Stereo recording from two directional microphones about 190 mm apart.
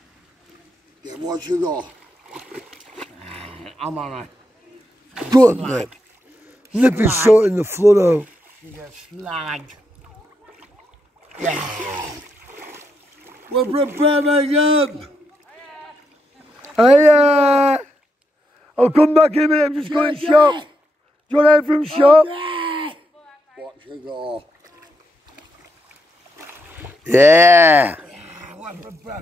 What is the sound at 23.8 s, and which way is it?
Speech, 25° right (ahead or behind).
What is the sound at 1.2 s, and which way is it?
A man's voice, 20° right (ahead or behind).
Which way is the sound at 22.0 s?
30° right (ahead or behind).